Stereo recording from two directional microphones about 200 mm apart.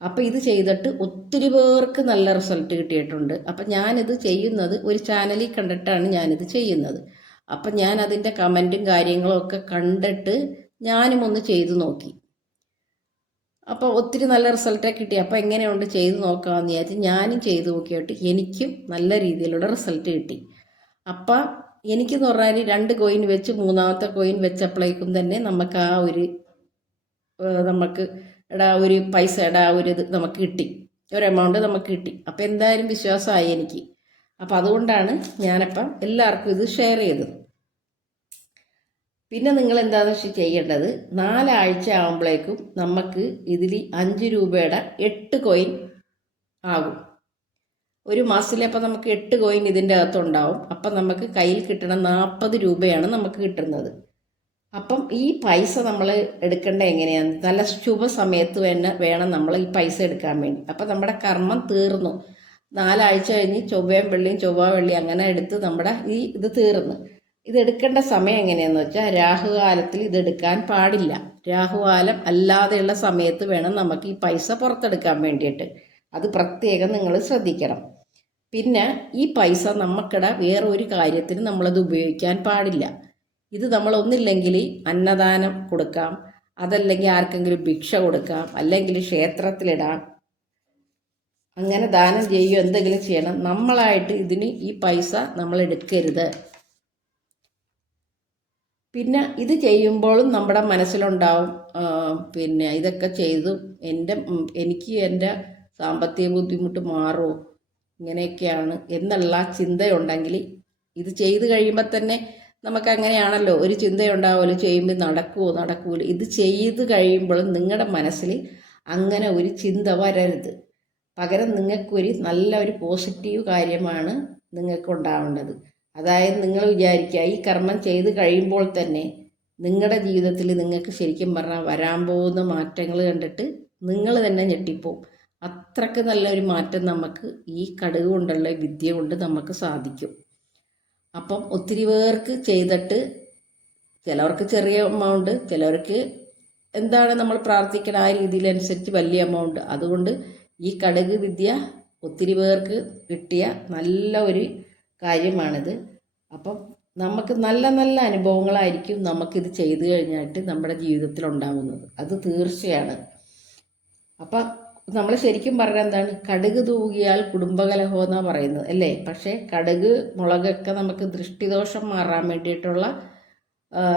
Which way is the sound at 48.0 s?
30° right (ahead or behind).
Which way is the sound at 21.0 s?
25° right (ahead or behind).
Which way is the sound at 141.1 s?
25° right (ahead or behind).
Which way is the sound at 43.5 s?
30° right (ahead or behind).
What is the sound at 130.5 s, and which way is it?
Speech, 30° right (ahead or behind).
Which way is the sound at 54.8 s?
30° right (ahead or behind).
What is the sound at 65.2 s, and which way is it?
A woman's voice, 25° right (ahead or behind).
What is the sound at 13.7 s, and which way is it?
A woman's voice, 20° right (ahead or behind).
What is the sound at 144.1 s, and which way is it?
Speech, 25° right (ahead or behind).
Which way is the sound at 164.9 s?
30° right (ahead or behind).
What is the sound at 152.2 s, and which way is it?
A woman's voice, 25° right (ahead or behind).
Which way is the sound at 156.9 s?
30° right (ahead or behind).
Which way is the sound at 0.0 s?
30° right (ahead or behind).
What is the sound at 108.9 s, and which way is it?
A woman's voice, 30° right (ahead or behind).